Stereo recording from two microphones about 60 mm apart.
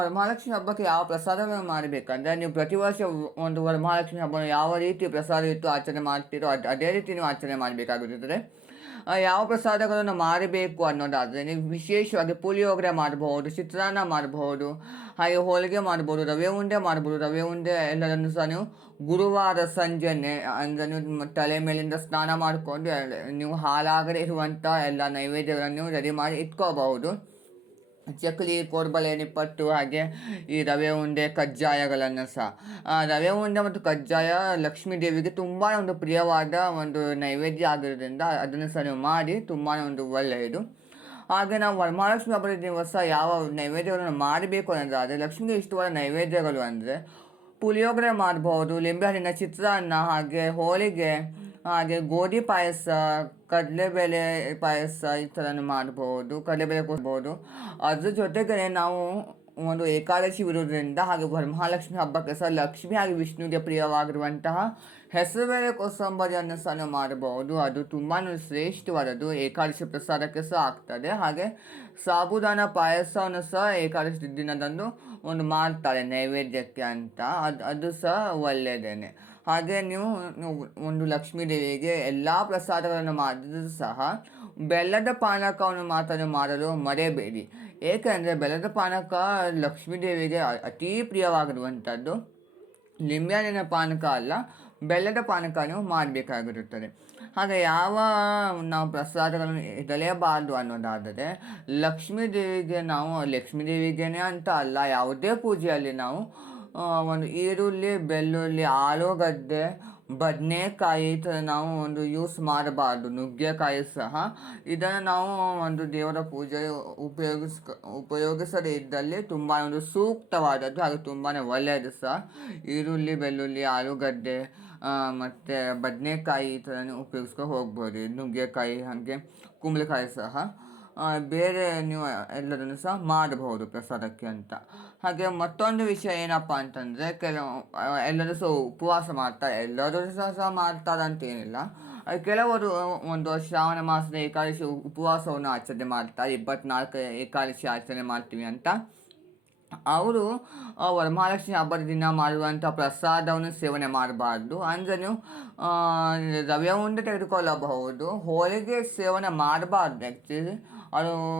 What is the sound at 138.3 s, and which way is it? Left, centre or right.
Speech, right.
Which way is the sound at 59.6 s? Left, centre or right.
Right.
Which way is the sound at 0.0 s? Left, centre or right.
Right.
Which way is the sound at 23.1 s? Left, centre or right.
Right.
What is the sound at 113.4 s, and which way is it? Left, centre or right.
Speech, right.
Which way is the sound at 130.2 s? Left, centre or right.
Right.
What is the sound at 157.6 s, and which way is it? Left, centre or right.
Speech, right.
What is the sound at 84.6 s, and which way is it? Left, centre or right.
Speech, right.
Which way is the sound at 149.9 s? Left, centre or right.
Right.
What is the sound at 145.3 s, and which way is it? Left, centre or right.
Speech, right.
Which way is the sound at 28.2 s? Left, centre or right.
Right.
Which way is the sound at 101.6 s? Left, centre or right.
Right.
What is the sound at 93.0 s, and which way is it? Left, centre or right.
Speech, centre.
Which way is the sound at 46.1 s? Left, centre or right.
Right.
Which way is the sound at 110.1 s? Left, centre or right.
Right.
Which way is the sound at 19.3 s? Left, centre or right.
Right.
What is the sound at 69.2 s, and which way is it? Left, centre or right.
Speech, right.